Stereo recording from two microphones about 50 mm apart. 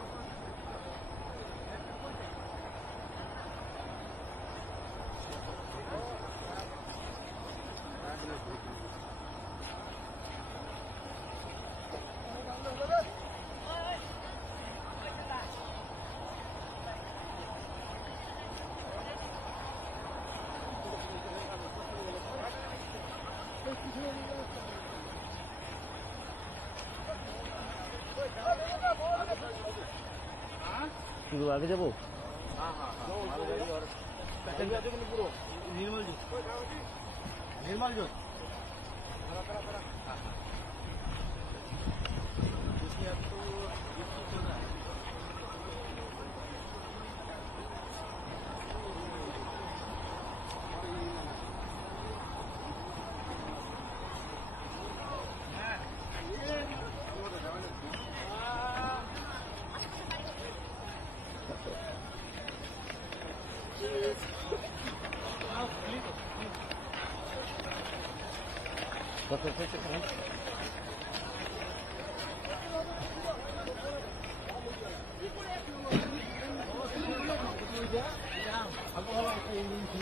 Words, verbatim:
आगे जाबो हाँ हाँ निर्मल जूस निर्मल जूस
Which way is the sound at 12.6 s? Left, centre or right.
Right.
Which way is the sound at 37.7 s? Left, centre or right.
Left.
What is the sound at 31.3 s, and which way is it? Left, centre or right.
Speech, left.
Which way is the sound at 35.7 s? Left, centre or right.
Left.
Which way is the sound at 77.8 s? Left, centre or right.
Left.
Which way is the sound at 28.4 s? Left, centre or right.
Left.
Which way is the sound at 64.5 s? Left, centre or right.
Right.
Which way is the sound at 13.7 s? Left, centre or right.
Left.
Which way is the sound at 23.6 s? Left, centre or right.
Left.